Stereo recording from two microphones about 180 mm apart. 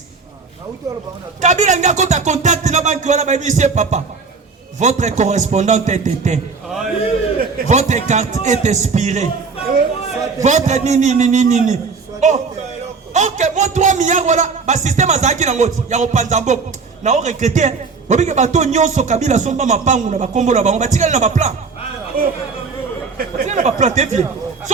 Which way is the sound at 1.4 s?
40° right (ahead or behind).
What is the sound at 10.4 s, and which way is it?
Speech, 40° right (ahead or behind).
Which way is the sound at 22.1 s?
55° right (ahead or behind).